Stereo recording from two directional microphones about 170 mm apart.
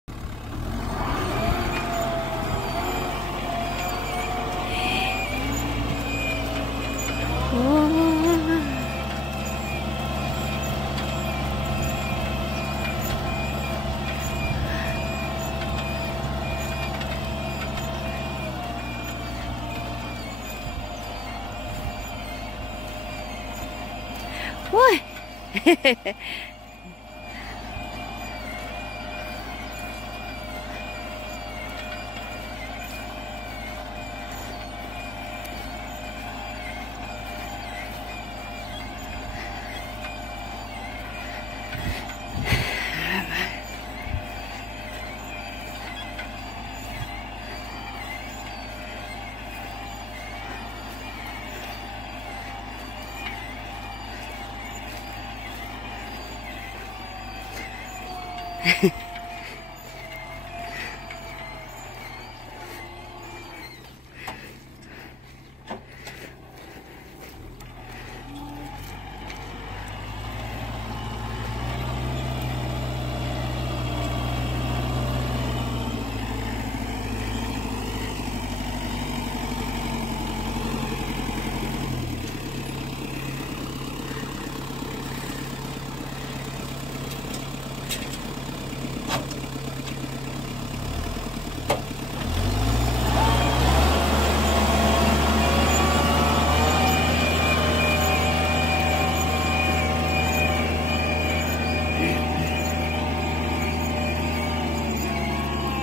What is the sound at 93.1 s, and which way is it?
Vehicle, 5° right (ahead or behind).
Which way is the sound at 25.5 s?
5° left (ahead or behind).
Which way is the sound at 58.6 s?
5° left (ahead or behind).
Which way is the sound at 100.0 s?
45° right (ahead or behind).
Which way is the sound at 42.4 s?
Centre (ahead or behind).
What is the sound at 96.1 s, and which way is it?
Vehicle, 35° right (ahead or behind).